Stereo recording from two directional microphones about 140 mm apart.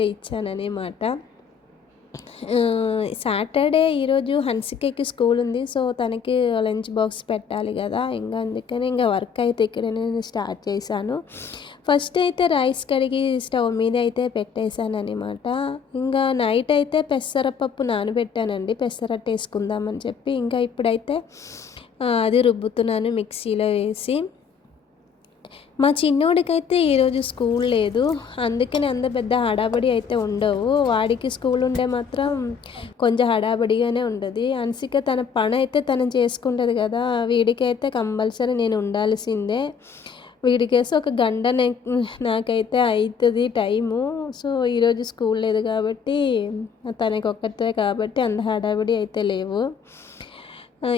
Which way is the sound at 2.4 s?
40° left (ahead or behind).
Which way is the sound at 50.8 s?
40° left (ahead or behind).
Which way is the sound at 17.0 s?
35° left (ahead or behind).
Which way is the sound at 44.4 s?
30° left (ahead or behind).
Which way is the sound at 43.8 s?
20° left (ahead or behind).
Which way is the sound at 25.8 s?
40° left (ahead or behind).